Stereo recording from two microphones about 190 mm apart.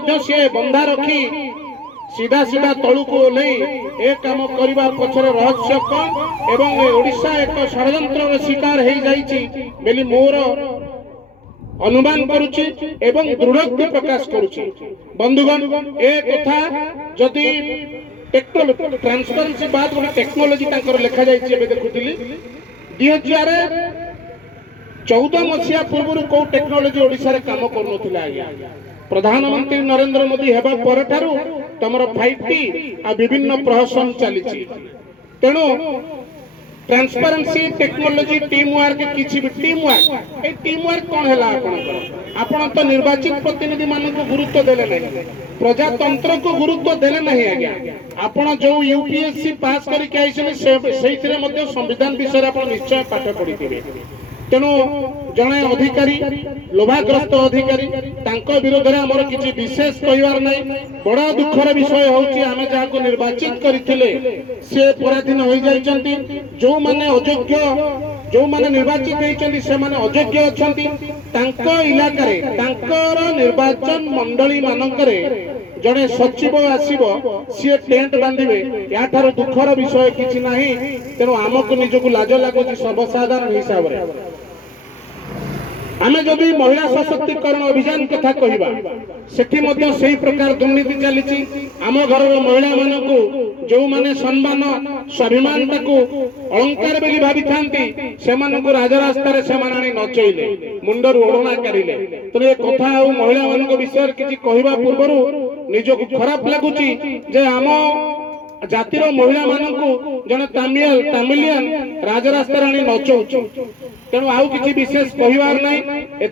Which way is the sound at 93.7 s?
45° right (ahead or behind).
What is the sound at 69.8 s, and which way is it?
A woman's voice, 35° right (ahead or behind).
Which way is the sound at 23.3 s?
40° right (ahead or behind).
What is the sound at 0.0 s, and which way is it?
Speech, 35° right (ahead or behind).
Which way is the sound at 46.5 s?
35° right (ahead or behind).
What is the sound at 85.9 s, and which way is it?
A woman's voice, 35° right (ahead or behind).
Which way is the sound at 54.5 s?
35° right (ahead or behind).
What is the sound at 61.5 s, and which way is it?
A man's voice, 35° right (ahead or behind).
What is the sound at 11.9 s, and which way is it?
Speech, 40° right (ahead or behind).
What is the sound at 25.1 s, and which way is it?
Speech, 40° right (ahead or behind).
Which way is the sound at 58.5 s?
45° right (ahead or behind).